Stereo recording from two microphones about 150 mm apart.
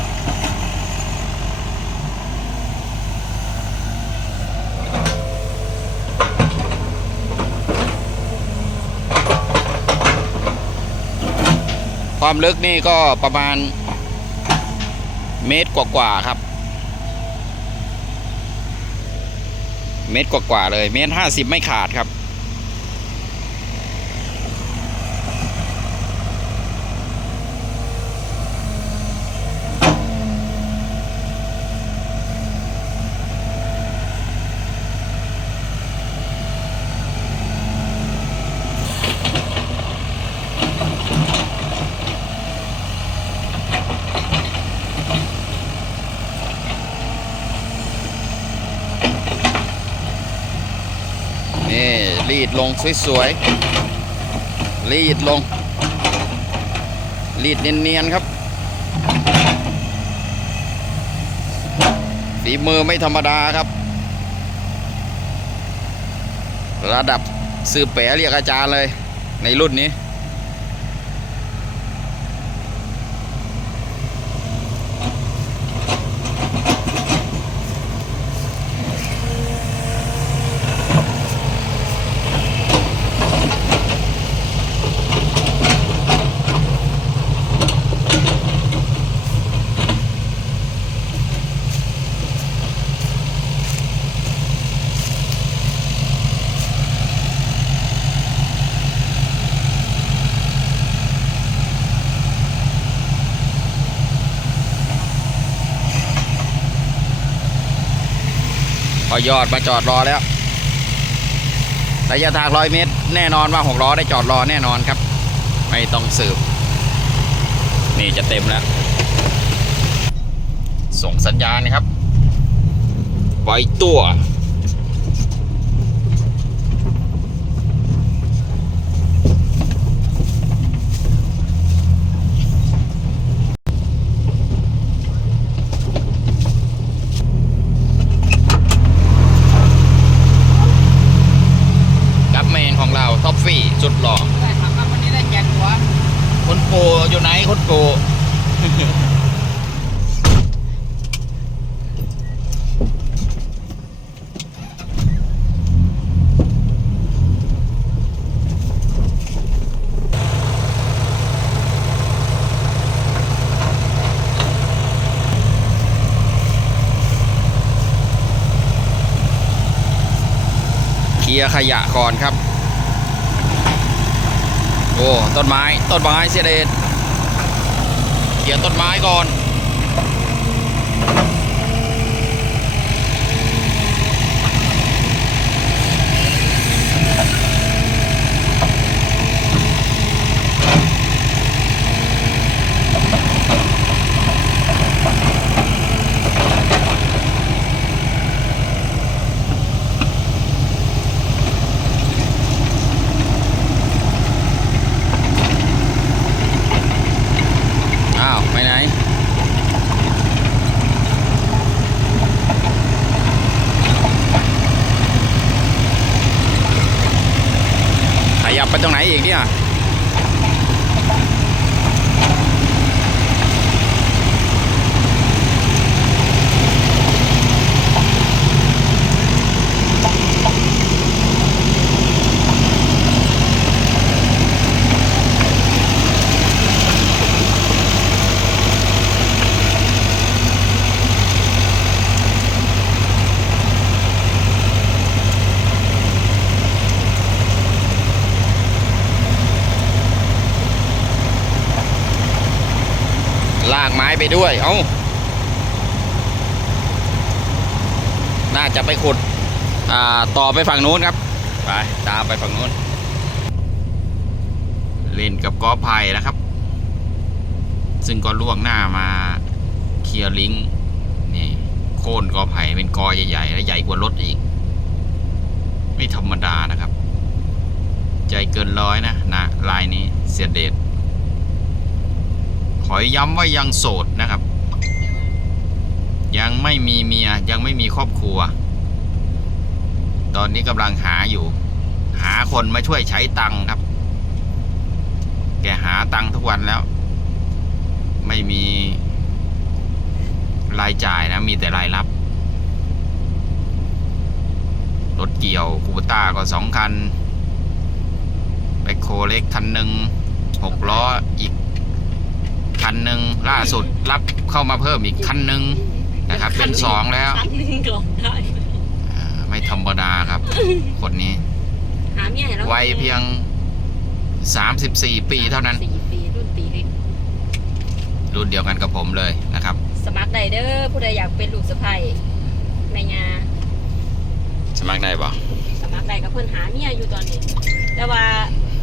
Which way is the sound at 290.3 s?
20° right (ahead or behind).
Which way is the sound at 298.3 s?
20° right (ahead or behind).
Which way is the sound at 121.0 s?
10° right (ahead or behind).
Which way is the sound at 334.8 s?
35° right (ahead or behind).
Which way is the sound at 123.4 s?
45° right (ahead or behind).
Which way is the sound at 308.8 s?
20° right (ahead or behind).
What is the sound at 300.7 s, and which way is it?
Speech, 25° right (ahead or behind).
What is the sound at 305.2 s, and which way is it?
Speech, 20° right (ahead or behind).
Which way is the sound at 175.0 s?
20° right (ahead or behind).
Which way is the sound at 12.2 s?
10° right (ahead or behind).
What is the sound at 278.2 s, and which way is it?
Speech, 15° right (ahead or behind).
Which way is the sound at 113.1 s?
15° right (ahead or behind).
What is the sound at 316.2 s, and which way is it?
Speech, 25° right (ahead or behind).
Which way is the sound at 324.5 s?
25° right (ahead or behind).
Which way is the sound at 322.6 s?
20° right (ahead or behind).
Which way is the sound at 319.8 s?
20° right (ahead or behind).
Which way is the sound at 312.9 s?
20° right (ahead or behind).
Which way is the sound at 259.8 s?
30° right (ahead or behind).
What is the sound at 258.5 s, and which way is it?
Speech, 10° right (ahead or behind).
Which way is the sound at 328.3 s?
20° right (ahead or behind).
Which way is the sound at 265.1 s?
10° right (ahead or behind).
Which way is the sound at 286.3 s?
15° right (ahead or behind).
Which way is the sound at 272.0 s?
15° right (ahead or behind).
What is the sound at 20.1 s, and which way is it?
Speech, 10° right (ahead or behind).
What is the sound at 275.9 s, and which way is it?
Speech, 10° right (ahead or behind).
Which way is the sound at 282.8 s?
15° right (ahead or behind).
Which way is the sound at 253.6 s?
10° right (ahead or behind).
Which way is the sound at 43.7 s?
Centre (ahead or behind).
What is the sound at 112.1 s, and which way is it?
Speech, 15° right (ahead or behind).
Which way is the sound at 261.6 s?
10° right (ahead or behind).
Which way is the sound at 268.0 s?
15° right (ahead or behind).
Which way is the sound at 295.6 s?
20° right (ahead or behind).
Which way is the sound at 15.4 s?
10° right (ahead or behind).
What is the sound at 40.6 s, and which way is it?
Engine, 15° left (ahead or behind).